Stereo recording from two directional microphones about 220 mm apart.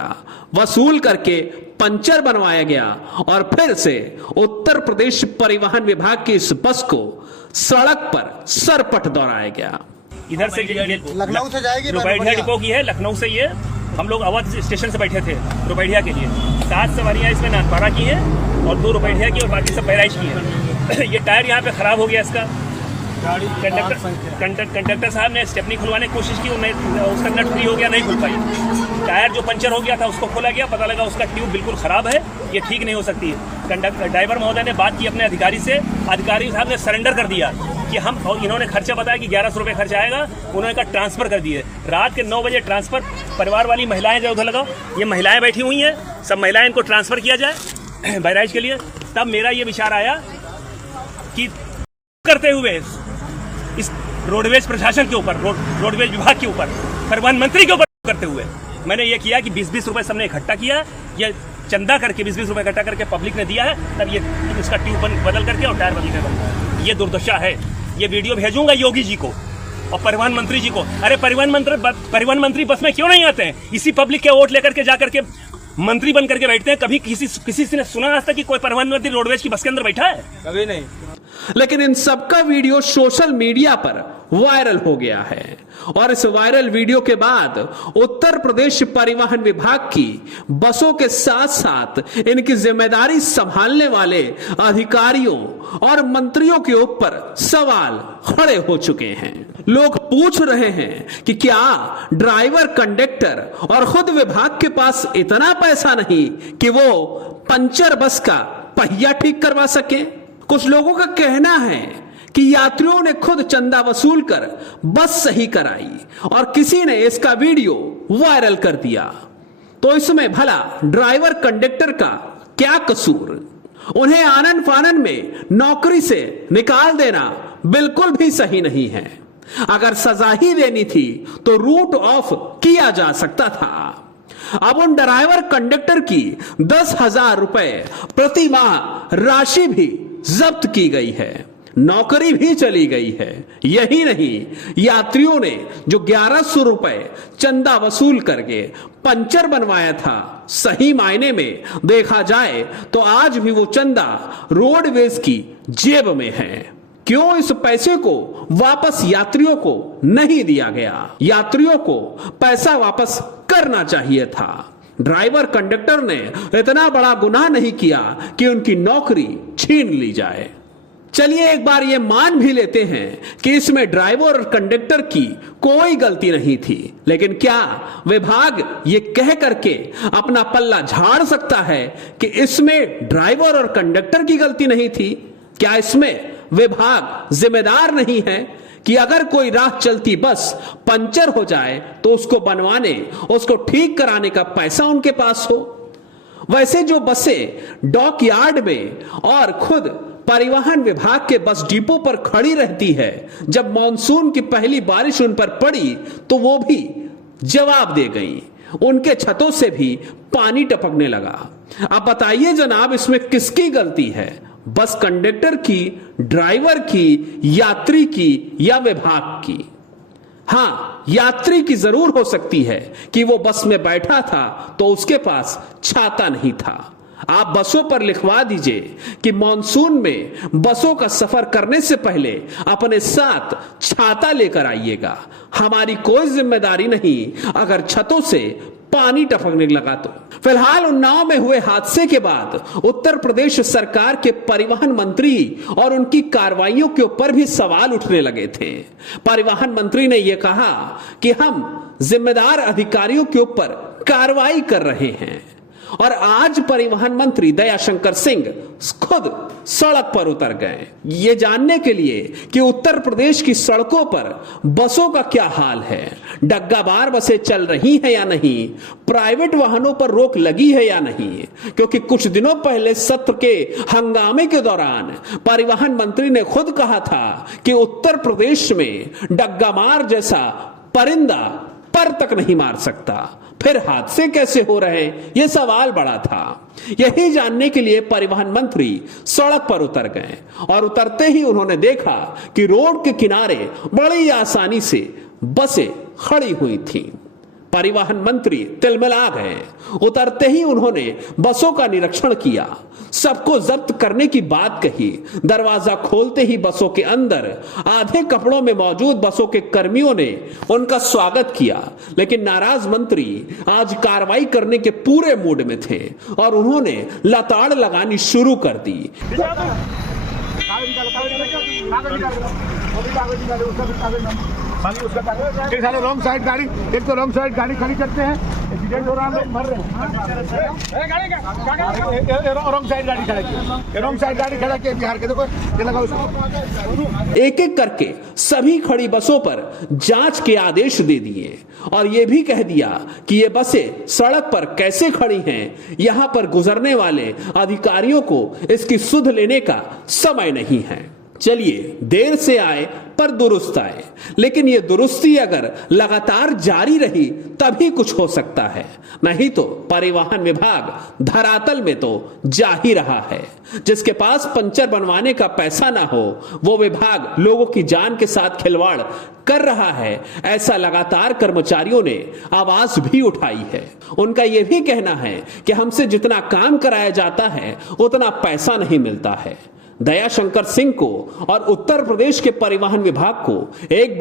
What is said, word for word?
वसूल करके पंचर बनवाया गया और फिर से उत्तर प्रदेश परिवहन विभाग की इस बस को सड़क पर सरपट दौड़ाया गया। इधर से लखनऊ से जाएगी, रुपैडिया डिपो की है, लखनऊ से ये हम लोग अवध स्टेशन से बैठे थे रुपैडिया के लिए। सात सवारियां इसमें नाथपाड़ा की हैं और दो रुपैडिया की और बाकी सब बहराइच की हैं। ये टायर यहाँ पे खराब हो गया इसका। कंडक्टर कंडक्टर साहब ने स्टेपनी खुलवाने की कोशिश की, उसका नट फ्री हो गया, नहीं खुल पाई। टायर जो पंचर हो गया था उसको खोला गया, पता लगा उसका ट्यूब बिल्कुल खराब है, ये ठीक नहीं हो सकती है। कंडक्टर ड्राइवर महोदय ने बात की अपने अधिकारी से, अधिकारी साहब ने सरेंडर कर दिया कि हम, और इन्होंने खर्चा बताया कि ग्यारह सौ रुपये खर्चा आएगा, उन्होंने कहा ट्रांसफ़र कर दिए। रात के नौ बजे ट्रांसफ़र, परिवार वाली महिलाएं जो उधर लगाओ, ये महिलाएं बैठी हुई हैं, सब महिलाएं, इनको ट्रांसफ़र किया जाए बहराइच के लिए। तब मेरा ये विचार आया कि करते हुए इस रोडवेज प्रशासन के ऊपर, रोड रोडवेज विभाग के ऊपर, परिवहन मंत्री के ऊपर करते हुए मैंने ये किया कि बीस बीस रुपये सबने इकट्ठा किया, ये चंदा करके बीस बीस रुपये इकट्ठा करके पब्लिक ने दिया है, तब ये इसका ट्यूब बदल करके और टायर बदल करके, ये दुर्दशा है। ये वीडियो भेजूंगा योगी जी को और परिवहन मंत्री जी को। अरे परिवहन मंत्री परिवहन मंत्री बस में क्यों नहीं आते हैं? इसी पब्लिक के वोट लेकर के जाकर के मंत्री बन करके बैठते हैं। कभी किसी किसी ने सुना आज तक कि कोई परिवहन मंत्री रोडवेज की बस के अंदर बैठा है? कभी नहीं। लेकिन इन सबका वीडियो सोशल मीडिया पर वायरल हो गया है और इस वायरल वीडियो के बाद उत्तर प्रदेश परिवहन विभाग की बसों के साथ साथ इनकी जिम्मेदारी संभालने वाले अधिकारियों और मंत्रियों के ऊपर सवाल खड़े हो चुके हैं। लोग पूछ रहे हैं कि क्या ड्राइवर, कंडक्टर और खुद विभाग के पास इतना पैसा नहीं कि वो पंचर बस का पहिया ठीक करवा सके? कुछ लोगों का कहना है कि यात्रियों ने खुद चंदा वसूल कर बस सही कराई और किसी ने इसका वीडियो वायरल कर दिया। तो इसमें भला ड्राइवर, कंडक्टर का क्या कसूर? उन्हें आनन फानन में नौकरी से निकाल देना बिल्कुल भी सही नहीं है। अगर सजा ही देनी थी तो रूट ऑफ किया जा सकता था। अब उन ड्राइवर, कंडक्टर की दस हजार रुपए प्रति माह राशि भी जब्त की गई है, नौकरी भी चली गई है। यही नहीं, यात्रियों ने जो ग्यारह सौ रुपए चंदा वसूल करके पंचर बनवाया था, सही मायने में देखा जाए तो आज भी वो चंदा रोडवेज की जेब में है। क्यों इस पैसे को वापस यात्रियों को नहीं दिया गया? यात्रियों को पैसा वापस करना चाहिए था। ड्राइवर, कंडक्टर ने इतना बड़ा गुनाह नहीं किया कि उनकी नौकरी छीन ली जाए। चलिए एक बार ये मान भी लेते हैं कि इसमें ड्राइवर और कंडक्टर की कोई गलती नहीं थी, लेकिन क्या विभाग ये कह करके अपना पल्ला झाड़ सकता है कि इसमें ड्राइवर और कंडक्टर की गलती नहीं थी? क्या इसमें विभाग जिम्मेदार नहीं है कि अगर कोई राह चलती बस पंचर हो जाए तो उसको बनवाने, उसको ठीक कराने का पैसा उनके पास हो? वैसे जो बसें डॉक यार्ड में और खुद परिवहन विभाग के बस डिपो पर खड़ी रहती है, जब मॉनसून की पहली बारिश उन पर पड़ी तो वो भी जवाब दे गई। उनके छतों से भी पानी टपकने लगा। अब बताइए जनाब, इसमें किसकी गलती है? बस कंडक्टर की, ड्राइवर की, यात्री की या विभाग की? हाँ, यात्री की जरूर हो सकती है कि वो बस में बैठा था तो उसके पास छाता नहीं था। आप बसों पर लिखवा दीजिए कि मॉनसून में बसों का सफर करने से पहले अपने साथ छाता लेकर आइएगा। हमारी कोई जिम्मेदारी नहीं अगर छतों से पानी टपकने लगा तो। फिलहाल उन्नाव में हुए हादसे के बाद उत्तर प्रदेश सरकार के परिवहन मंत्री और उनकी कार्रवाइयों के ऊपर भी सवाल उठने लगे थे। परिवहन मंत्री ने यह कहा कि हम जिम्मेदार अधिकारियों के ऊपर कार्रवाई कर रहे हैं और आज परिवहन मंत्री दयाशंकर सिंह खुद सड़क पर उतर गए ये जानने के लिए कि उत्तर प्रदेश की सड़कों पर बसों का क्या हाल है, डग्गाबार बसें चल रही हैं या नहीं, प्राइवेट वाहनों पर रोक लगी है या नहीं। क्योंकि कुछ दिनों पहले सत्र के हंगामे के दौरान परिवहन मंत्री ने खुद कहा था कि उत्तर प्रदेश में डग्गामार जैसा परिंदा पर तक नहीं मार सकता, फिर हादसे कैसे हो रहे हैं, यह सवाल बड़ा था। यही जानने के लिए परिवहन मंत्री सड़क पर उतर गए और उतरते ही उन्होंने देखा कि रोड के किनारे बड़ी आसानी से बसें खड़ी हुई थीं। परिवहन मंत्री तिलमिला गए। उतरते ही उन्होंने बसों का निरीक्षण किया, सबको जब्त करने की बात कही। दरवाजा खोलते ही बसों के अंदर आधे कपड़ों में मौजूद बसों के कर्मियों ने उनका स्वागत किया। लेकिन नाराज मंत्री आज कार्रवाई करने के पूरे मूड में थे और उन्होंने लताड़ लगानी शुरू कर दी। एक सारे रॉन्ग साइड गाड़ी, एक तो रॉन्ग साइड गाड़ी खड़ी करते हैं, एक्सीडेंट हो रहा है, लोग मर रहे हैं। रॉन्ग साइड गाड़ी खड़ा की, रॉन्ग साइड गाड़ी खड़ा की बिहार के, देखो ये लगा उसको। एक एक करके सभी खड़ी बसों पर जांच के आदेश दे दिए और ये भी कह दिया कि ये बसें सड़क पर कैसे खड़ी हैं, यहां पर गुजरने वाले अधिकारियों को इसकी सुध लेने का समय नहीं है। चलिए, देर से आए पर दुरुस्त आए, लेकिन यह दुरुस्ती अगर लगातार जारी रही तभी कुछ हो सकता है, नहीं तो परिवहन विभाग धरातल में तो जा ही रहा है। जिसके पास पंचर बनवाने का पैसा ना हो वो विभाग लोगों की जान के साथ खिलवाड़ कर रहा है, ऐसा लगातार कर्मचारियों ने आवाज भी उठाई है। उनका यह भी कहना है कि हमसे जितना काम कराया जाता है उतना पैसा नहीं मिलता है। दयाशंकर सिंह को और उत्तर प्रदेश के परिवहन विभाग को एक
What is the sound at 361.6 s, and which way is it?
A man's voice, 40° left (ahead or behind).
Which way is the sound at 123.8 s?
60° left (ahead or behind).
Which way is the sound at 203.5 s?
45° left (ahead or behind).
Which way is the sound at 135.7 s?
55° left (ahead or behind).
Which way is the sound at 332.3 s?
5° right (ahead or behind).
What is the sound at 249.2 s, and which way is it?
A man's voice, 40° left (ahead or behind).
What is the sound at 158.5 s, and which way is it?
A man's voice, 45° left (ahead or behind).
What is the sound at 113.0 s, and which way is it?
A man's voice, 55° left (ahead or behind).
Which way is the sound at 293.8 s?
40° left (ahead or behind).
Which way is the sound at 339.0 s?
35° left (ahead or behind).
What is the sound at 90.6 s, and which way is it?
A man's voice, 50° left (ahead or behind).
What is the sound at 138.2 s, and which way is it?
A man's voice, 40° left (ahead or behind).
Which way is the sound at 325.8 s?
10° right (ahead or behind).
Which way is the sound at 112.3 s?
55° left (ahead or behind).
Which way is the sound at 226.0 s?
45° left (ahead or behind).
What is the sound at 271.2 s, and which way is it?
A man's voice, 40° left (ahead or behind).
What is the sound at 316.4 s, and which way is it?
A man's voice, 35° left (ahead or behind).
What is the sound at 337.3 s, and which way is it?
A man's voice, 40° left (ahead or behind).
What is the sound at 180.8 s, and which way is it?
A man's voice, 50° left (ahead or behind).